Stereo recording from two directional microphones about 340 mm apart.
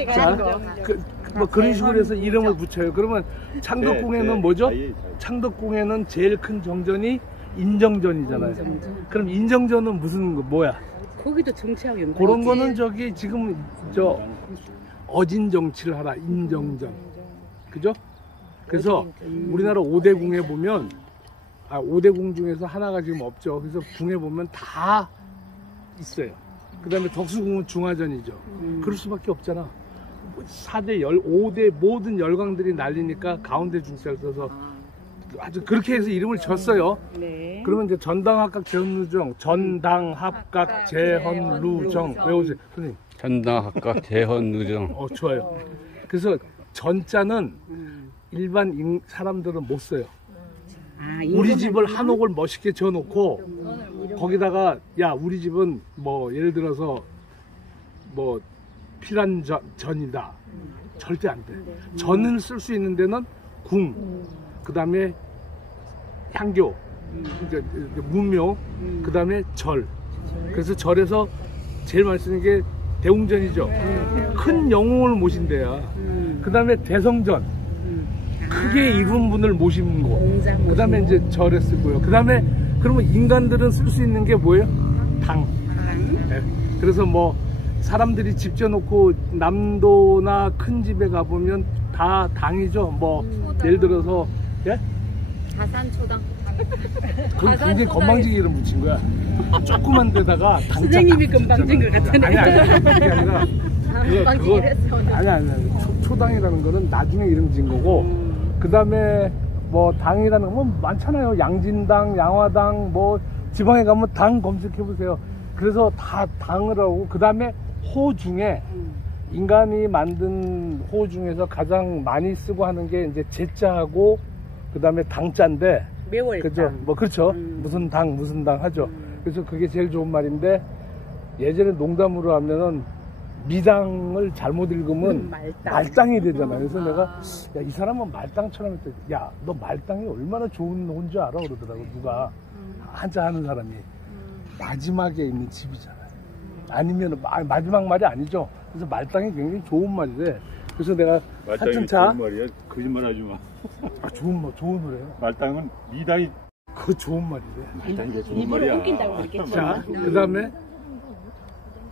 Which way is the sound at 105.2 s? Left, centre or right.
Centre.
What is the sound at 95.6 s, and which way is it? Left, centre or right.
Speech, right.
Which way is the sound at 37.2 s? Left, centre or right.
Right.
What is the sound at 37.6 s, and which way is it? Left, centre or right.
Speech, centre.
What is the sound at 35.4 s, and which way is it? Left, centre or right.
Speech, centre.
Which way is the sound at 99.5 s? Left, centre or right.
Centre.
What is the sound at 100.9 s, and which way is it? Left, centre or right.
Speech, right.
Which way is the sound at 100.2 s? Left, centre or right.
Centre.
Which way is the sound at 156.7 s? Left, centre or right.
Centre.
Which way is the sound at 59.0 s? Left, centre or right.
Centre.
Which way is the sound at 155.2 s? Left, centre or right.
Centre.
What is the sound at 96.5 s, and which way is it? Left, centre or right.
Speech, left.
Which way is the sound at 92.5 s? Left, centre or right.
Centre.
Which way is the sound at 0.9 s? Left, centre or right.
Centre.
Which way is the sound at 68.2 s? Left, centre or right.
Centre.